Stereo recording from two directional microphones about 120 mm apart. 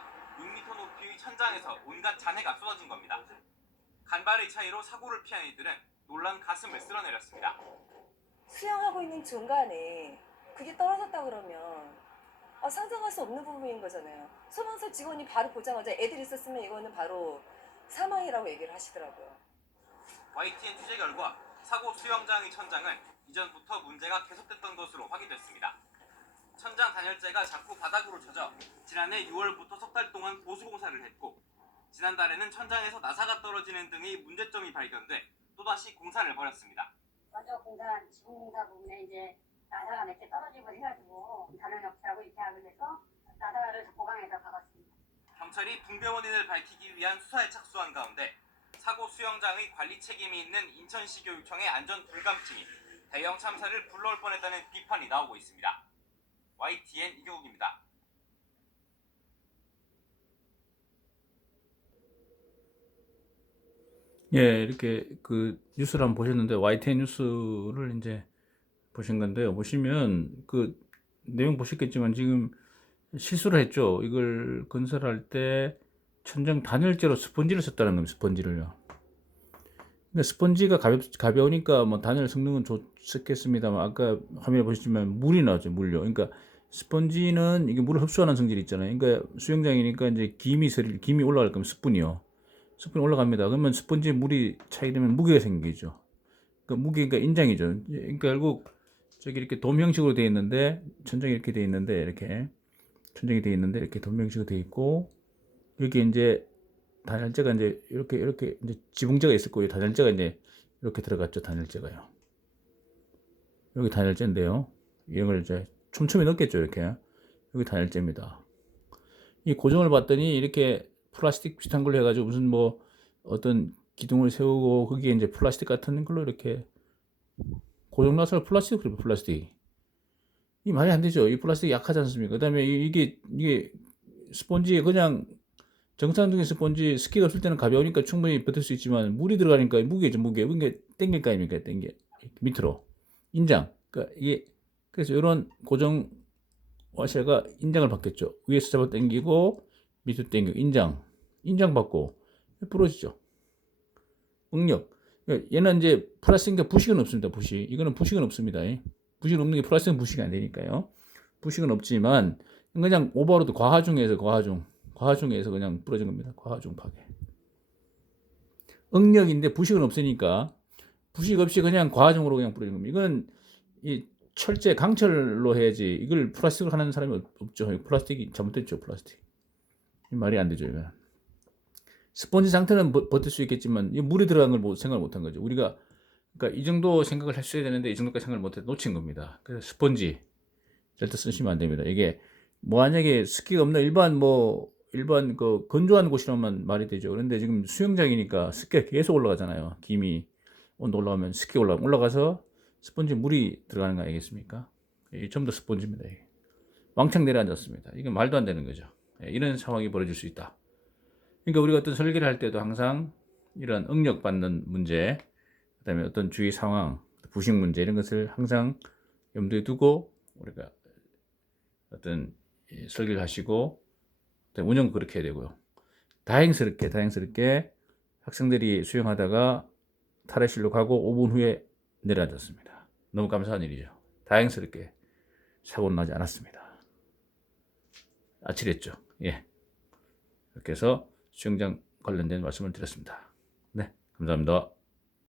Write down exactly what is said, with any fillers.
육 미터 높이 천장에서 온갖 잔해가 쏟아진 겁니다. 간발의 차이로 사고를 피한 이들은 놀란 가슴을 쓸어내렸습니다. 수영하고 있는 중간에 그게 떨어졌다 그러면 아, 상상할 수 없는 부분인 거잖아요. 소방서 직원이 바로 보자마자 애들이 있었으면 이거는 바로 사망이라고 얘기를 하시더라고요. 와이티엔 취재 결과 사고 수영장의 천장은 이전부터 문제가 계속됐던 것으로 확인됐습니다. 천장 단열재가 자꾸 바닥으로 쳐져 지난해 유월부터 석 달 동안 보수공사를 했고 지난달에는 천장에서 나사가 떨어지는 등의 문제점이 발견돼 또다시 공사를 벌였습니다. 먼저 공사, 지붕 공사 부분에 이제 나사가 몇 개 떨어지고 해가지고 다른 업체하고 이렇게 하게 돼서 나사를 보강해서 박았습니다. 경찰이 붕괴 원인을 밝히기 위한 수사에 착수한 가운데 사고 수영장의 관리 책임이 있는 인천시 교육청의 안전 불감증이 대형 참사를 불러올 뻔했다는 비판이 나오고 있습니다. 와이티엔 이경욱입니다. 예, 이렇게 그 뉴스를 한번 보셨는데 와이티엔 뉴스를 이제 보신 건데요. 보시면 그 내용 보셨겠지만 지금 실수를 했죠. 이걸 건설할 때 천장 단열재로 스펀지를 썼다는 겁니다. 스펀지를요. 그러니까 스펀지가 가볍, 가벼우니까 뭐 단열 성능은 좋겠습니다만 아까 화면에 보셨지만 물이 나오죠. 물요. 그러니까 스펀지는 이게 물을 흡수하는 성질이 있잖아요. 그러니까 수영장이니까 이제 김이 김이 올라갈 거면 스푼이요. 스푼이 올라갑니다. 그러면 스펀지에 물이 차게 되면 무게가 생기죠. 그러니까 무게가 인장이죠. 그러니까 결국 저기 이렇게 돔 형식으로 되어 있는데 천장이 이렇게 되어 있는데 이렇게 천장이 되어 있는데 이렇게 돔 형식으로 되어 있고 여기 이제 단열재가 이제 이렇게 이렇게 이제 지붕재가 있을 거예요. 단열재가 이제 이렇게 들어갔죠. 단열재가요. 여기 단열재인데요. 이런 걸 이제 촘촘히 넣겠죠. 이렇게 여기 단열재입니다. 이 고정을 봤더니 이렇게 플라스틱 비슷한 걸로 해가지고 무슨 뭐 어떤 기둥을 세우고 거기에 이제 플라스틱 같은 걸로 이렇게 고정 나사를 플라스틱 그래요. 플라스틱 이 말이 안 되죠. 이 플라스틱 약하지 않습니까? 그다음에 이게 이게 스펀지 그냥 정상적인 스펀지 스키가 없을 때는 가벼우니까 충분히 버틸 수 있지만 물이 들어가니까 무게죠. 무게 무게 땡길 거 아닙니까? 땡겨 밑으로 인장. 그러니까 이게 그래서 이런 고정 와셔가 인장을 받겠죠. 위에서 잡아 당기고 밑으로 당기고 인장 인장 받고 부러지죠. 응력. 그러니까 얘는 이제 플라스틱인데 부식은 없습니다. 부식. 이거는 부식은 없습니다. 부식은 없는 게 플라스틱은 부식이 안 되니까요. 부식은 없지만 그냥 오버로드 과하중에서 과하중 과하중에서 그냥 부러진 겁니다. 과하중 파괴. 응력인데 부식은 없으니까 부식 없이 그냥 과하중으로 그냥 부러진 겁니다. 이건 이 철제 강철로 해야지 이걸 플라스틱으로 하는 사람이 없죠. 플라스틱이 잘못됐죠. 플라스틱. 말이 안 되죠. 이건. 스펀지 상태는 버틸 수 있겠지만 물이 들어간 걸 생각을 못한 거죠. 우리가 그러니까 이 정도 생각을 했어야 되는데 이 정도까지 생각을 못해 놓친 겁니다. 그래서 스펀지 절대 쓰시면 안 됩니다. 이게 뭐 만약에 스키가 없는 일반 뭐 일반 그 건조한 곳이라면 말이 되죠. 그런데 지금 수영장이니까 스키가 계속 올라가잖아요. 김이 온도 올라가면 스키 올라 올라가서 스펀지 물이 들어가는 거 아니겠습니까? 이게 전부 다 스펀지입니다. 이게. 왕창 내려앉았습니다. 이게 말도 안 되는 거죠. 이런 상황이 벌어질 수 있다. 그러니까 우리가 어떤 설계를 할 때도 항상 이런 응력 받는 문제, 그다음에 어떤 주위 상황, 부식 문제 이런 것을 항상 염두에 두고 우리가 어떤 설계를 하시고 운영 그렇게 해야 되고요. 다행스럽게 다행스럽게 학생들이 수영하다가 탈의실로 가고 오 분 후에 내려앉았습니다. 너무 감사한 일이죠. 다행스럽게 사고는 나지 않았습니다. 아찔했죠. 예. 이렇게 해서 수영장 관련된 말씀을 드렸습니다. 네, 감사합니다.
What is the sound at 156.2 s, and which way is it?
Speech, 35° right (ahead or behind).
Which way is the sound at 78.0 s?
30° right (ahead or behind).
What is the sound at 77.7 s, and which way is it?
Speech, 15° right (ahead or behind).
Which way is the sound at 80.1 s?
30° right (ahead or behind).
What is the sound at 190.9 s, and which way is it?
Speech, 35° right (ahead or behind).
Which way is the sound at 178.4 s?
35° right (ahead or behind).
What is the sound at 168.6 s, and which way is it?
Speech, 30° right (ahead or behind).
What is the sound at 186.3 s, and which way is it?
Speech, 20° right (ahead or behind).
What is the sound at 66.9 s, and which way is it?
Speech, 10° left (ahead or behind).